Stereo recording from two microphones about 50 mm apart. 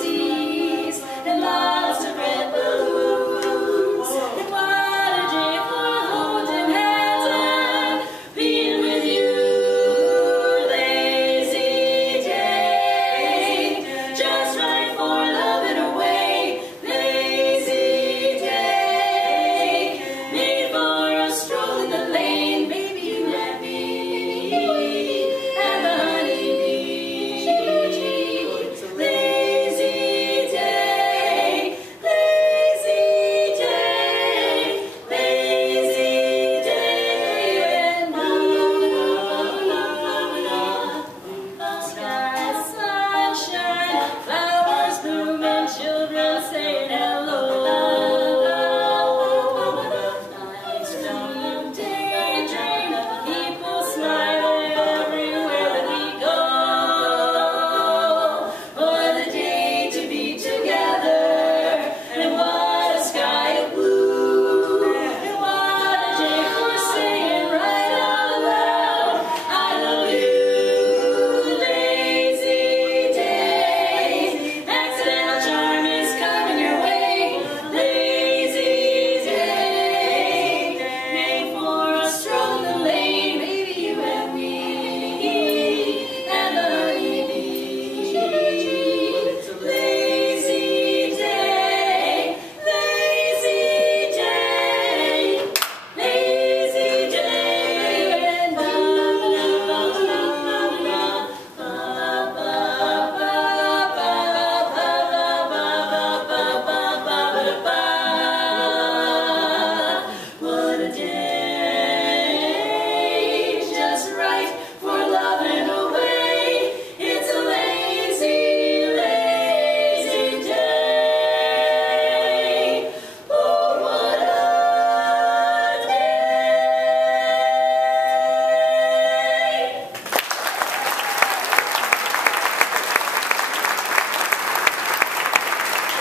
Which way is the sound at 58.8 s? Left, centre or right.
Centre.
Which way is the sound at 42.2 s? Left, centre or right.
Centre.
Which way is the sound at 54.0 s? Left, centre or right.
Left.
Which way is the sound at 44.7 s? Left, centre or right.
Centre.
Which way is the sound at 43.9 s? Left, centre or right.
Left.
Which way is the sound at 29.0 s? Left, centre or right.
Left.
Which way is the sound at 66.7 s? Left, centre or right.
Left.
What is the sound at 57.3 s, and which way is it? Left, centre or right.
Music, left.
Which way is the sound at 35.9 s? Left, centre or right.
Centre.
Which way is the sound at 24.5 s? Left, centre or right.
Centre.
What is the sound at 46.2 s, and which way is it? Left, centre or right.
A capella, left.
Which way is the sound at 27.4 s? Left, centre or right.
Centre.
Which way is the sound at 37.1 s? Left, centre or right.
Centre.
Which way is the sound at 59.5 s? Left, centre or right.
Left.